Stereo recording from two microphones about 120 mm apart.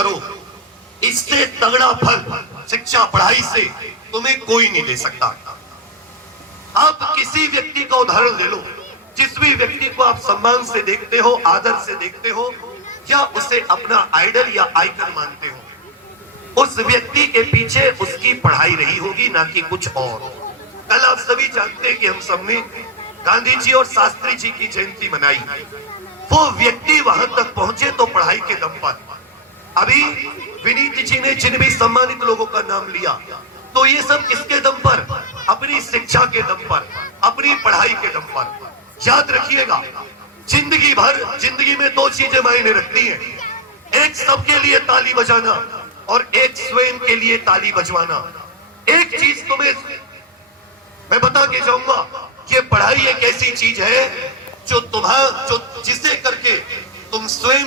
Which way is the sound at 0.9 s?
35° right (ahead or behind).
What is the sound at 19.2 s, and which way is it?
Speech, 25° right (ahead or behind).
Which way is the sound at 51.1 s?
35° right (ahead or behind).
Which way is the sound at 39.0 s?
30° right (ahead or behind).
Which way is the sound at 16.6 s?
30° right (ahead or behind).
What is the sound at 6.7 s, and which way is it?
A man's voice, 25° right (ahead or behind).